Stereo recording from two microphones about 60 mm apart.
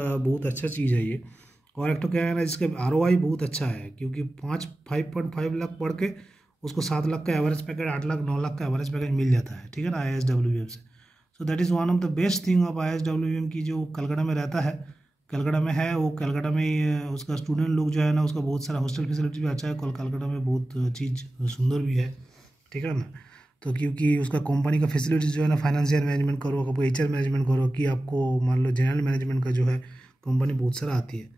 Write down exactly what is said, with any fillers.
बहुत अच्छा चीज़ है ये। और एक तो क्या है ना, इसका आर ओ आई बहुत अच्छा है, क्योंकि पाँच फाइव पॉइंट फाइव लाख पढ़ के उसको सात लाख का एवरेज पैकेज, आठ लाख नौ लाख का एवरेज पैकेज मिल जाता है, ठीक है ना, I S W B M से। So that is one of the best thing of I S W B M की, जो कलकत्ता में रहता है, कलकत्ता में है वो, कलकत्ता में उसका स्टूडेंट लोग जो है ना, उसका बहुत सारा हॉस्टल फैसिलिटी भी अच्छा है, कलकत्ता में बहुत चीज़ सुंदर भी है, ठीक है ना। तो क्योंकि उसका कंपनी का फैसिलिटीज़ जो है ना, फाइनेंशियल मैनेजमेंट करो, आपको एच आर मैनेजमेंट करो, कि आपको मान लो जनरल मैनेजमेंट का जो है कंपनी बहुत सारा आती है।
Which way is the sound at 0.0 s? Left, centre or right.
Left.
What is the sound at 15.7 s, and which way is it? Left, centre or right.
Speech, centre.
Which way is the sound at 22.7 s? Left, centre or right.
Centre.